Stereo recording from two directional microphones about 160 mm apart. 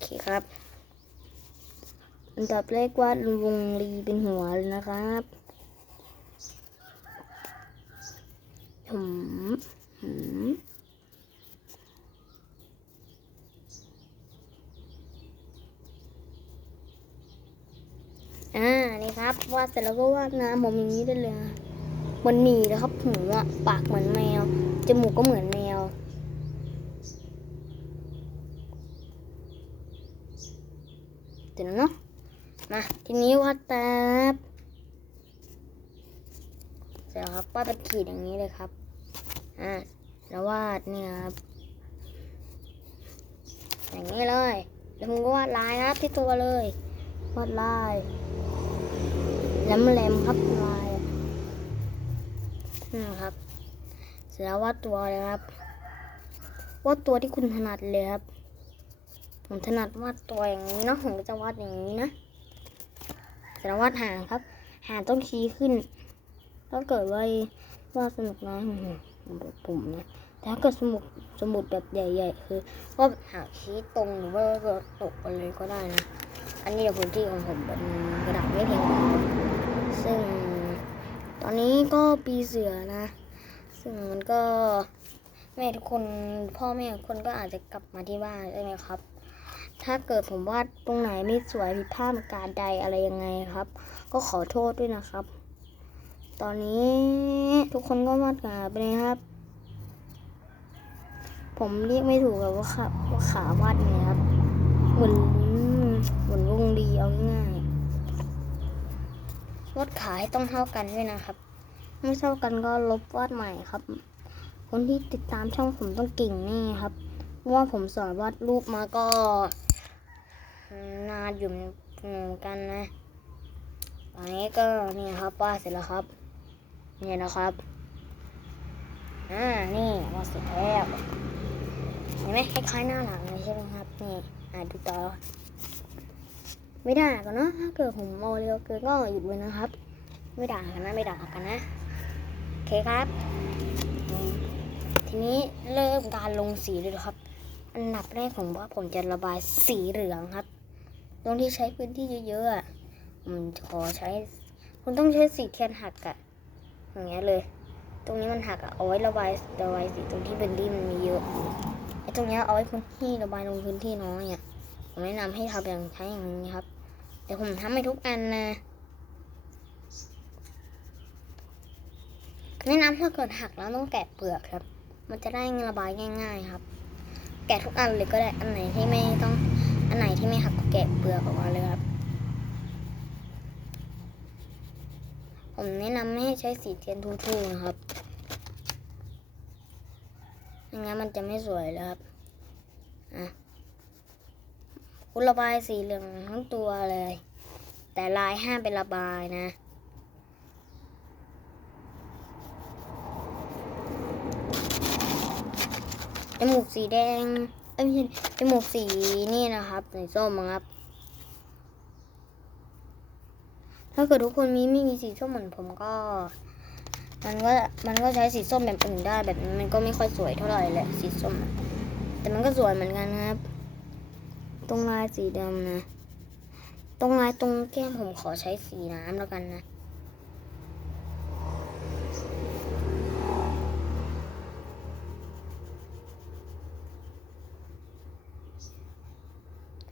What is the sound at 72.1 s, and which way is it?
A woman's voice, 15° left (ahead or behind).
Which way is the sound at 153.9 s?
5° right (ahead or behind).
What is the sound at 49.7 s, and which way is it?
A woman's voice, 20° left (ahead or behind).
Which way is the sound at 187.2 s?
30° left (ahead or behind).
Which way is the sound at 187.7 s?
30° left (ahead or behind).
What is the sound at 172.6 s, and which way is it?
Speech, 5° right (ahead or behind).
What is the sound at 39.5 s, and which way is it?
Speech, 5° right (ahead or behind).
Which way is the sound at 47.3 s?
20° left (ahead or behind).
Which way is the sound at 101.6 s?
15° left (ahead or behind).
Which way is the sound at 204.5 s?
35° left (ahead or behind).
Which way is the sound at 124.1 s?
5° right (ahead or behind).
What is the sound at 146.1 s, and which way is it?
A woman's voice, 5° right (ahead or behind).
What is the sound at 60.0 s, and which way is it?
Speech, 5° right (ahead or behind).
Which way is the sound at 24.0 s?
5° right (ahead or behind).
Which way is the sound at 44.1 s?
15° right (ahead or behind).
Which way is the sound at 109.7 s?
Centre (ahead or behind).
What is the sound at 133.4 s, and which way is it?
Speech, 10° right (ahead or behind).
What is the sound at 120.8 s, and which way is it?
Speech, 10° right (ahead or behind).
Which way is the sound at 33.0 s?
5° right (ahead or behind).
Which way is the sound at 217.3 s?
Centre (ahead or behind).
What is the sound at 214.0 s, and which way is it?
A woman's voice, 5° right (ahead or behind).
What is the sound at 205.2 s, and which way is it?
Wood, 30° left (ahead or behind).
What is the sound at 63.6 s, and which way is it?
Speech, 5° right (ahead or behind).